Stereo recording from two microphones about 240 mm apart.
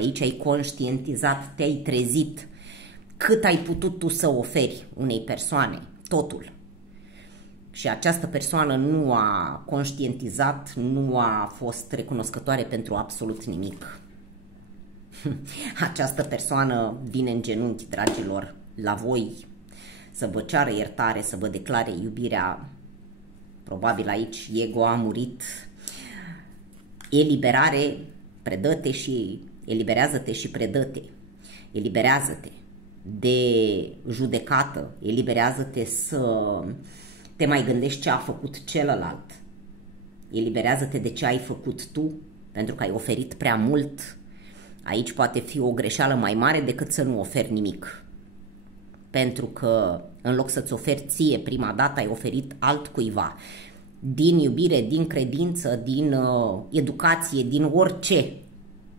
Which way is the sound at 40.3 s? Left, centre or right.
Right.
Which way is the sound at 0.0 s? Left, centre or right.
Right.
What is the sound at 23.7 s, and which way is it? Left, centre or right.
Speech, right.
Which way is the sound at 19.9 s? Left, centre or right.
Right.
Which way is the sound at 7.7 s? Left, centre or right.
Right.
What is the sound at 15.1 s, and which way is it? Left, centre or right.
Speech, right.